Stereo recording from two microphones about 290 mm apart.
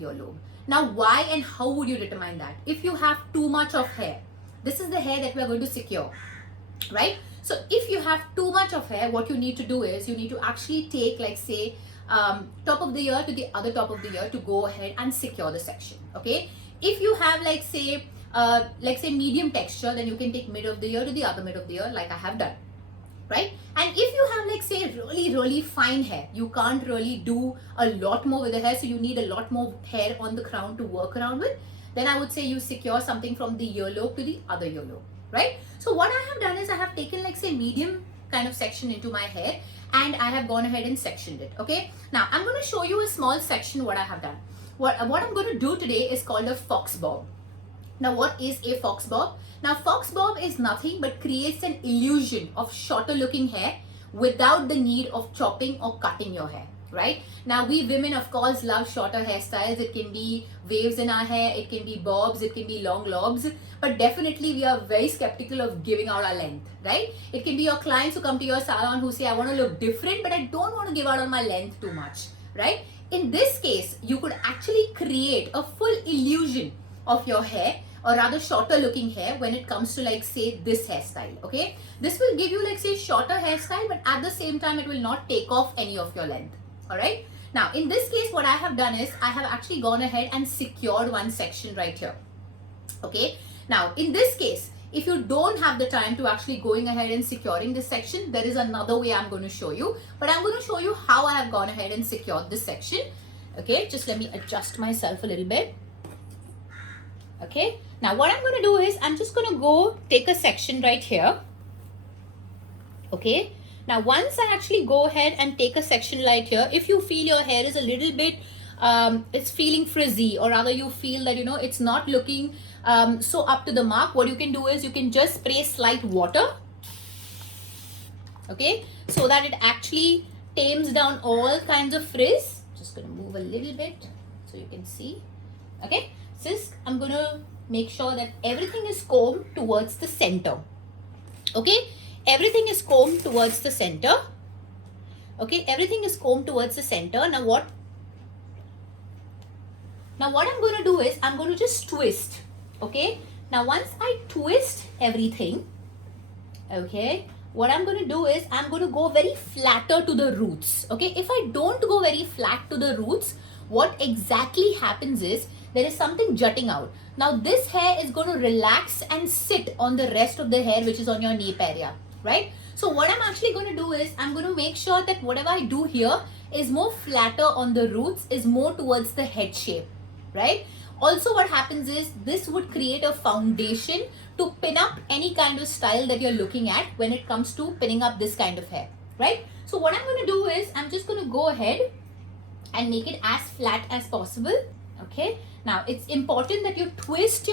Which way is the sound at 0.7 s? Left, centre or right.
Centre.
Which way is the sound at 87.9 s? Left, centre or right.
Centre.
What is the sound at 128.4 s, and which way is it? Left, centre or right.
A woman's voice, centre.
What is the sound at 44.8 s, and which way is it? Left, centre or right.
A woman's voice, centre.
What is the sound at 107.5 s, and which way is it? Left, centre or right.
A woman's voice, centre.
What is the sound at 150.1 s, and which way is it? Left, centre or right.
A woman's voice, centre.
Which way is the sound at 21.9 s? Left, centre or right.
Centre.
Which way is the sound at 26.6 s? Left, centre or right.
Centre.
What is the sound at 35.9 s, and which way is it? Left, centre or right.
A woman's voice, centre.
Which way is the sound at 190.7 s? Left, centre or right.
Centre.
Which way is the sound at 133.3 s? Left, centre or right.
Centre.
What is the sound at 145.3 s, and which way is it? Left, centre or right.
Speech, centre.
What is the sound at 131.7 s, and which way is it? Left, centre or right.
A woman's voice, centre.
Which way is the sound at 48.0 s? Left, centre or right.
Centre.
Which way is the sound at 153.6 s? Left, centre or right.
Centre.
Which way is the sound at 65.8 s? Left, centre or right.
Centre.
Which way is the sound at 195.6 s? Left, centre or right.
Centre.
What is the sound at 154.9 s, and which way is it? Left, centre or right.
Speech, left.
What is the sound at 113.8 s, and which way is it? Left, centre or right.
A woman's voice, left.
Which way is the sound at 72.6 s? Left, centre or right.
Centre.